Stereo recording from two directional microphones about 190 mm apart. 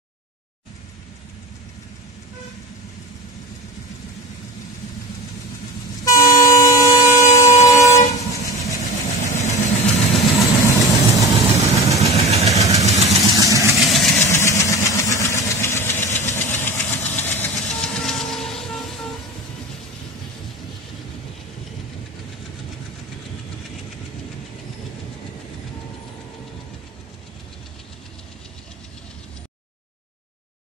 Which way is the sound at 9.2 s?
40° left (ahead or behind).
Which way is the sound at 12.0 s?
35° right (ahead or behind).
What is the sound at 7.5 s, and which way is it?
Vehicle, 40° left (ahead or behind).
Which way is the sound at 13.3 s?
15° right (ahead or behind).